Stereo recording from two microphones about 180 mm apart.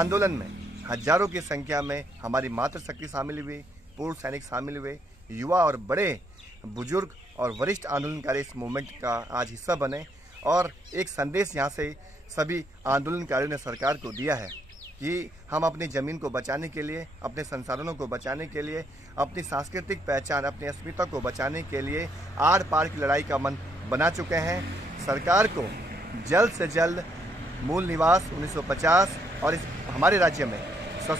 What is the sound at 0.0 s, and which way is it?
Speech, 15° right (ahead or behind).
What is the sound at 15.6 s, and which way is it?
Speech, 15° right (ahead or behind).